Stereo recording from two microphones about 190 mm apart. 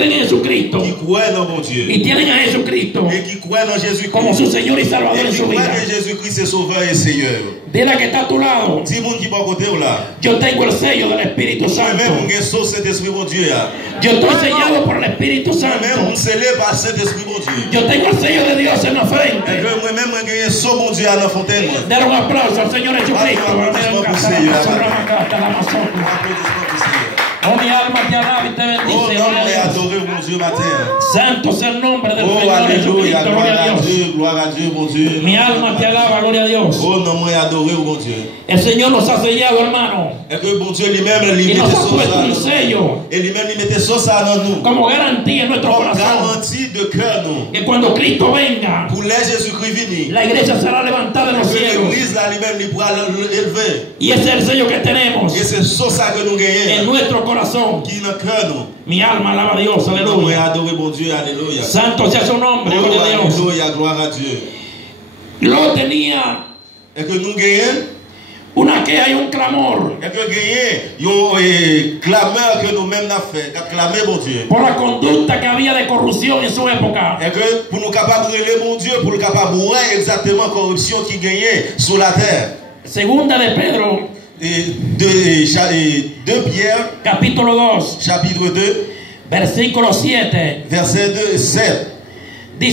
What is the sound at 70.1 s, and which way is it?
A man's voice, 40° right (ahead or behind).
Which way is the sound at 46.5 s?
45° right (ahead or behind).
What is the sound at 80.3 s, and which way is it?
A man's voice, 45° right (ahead or behind).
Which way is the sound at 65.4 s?
35° right (ahead or behind).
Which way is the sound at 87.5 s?
45° right (ahead or behind).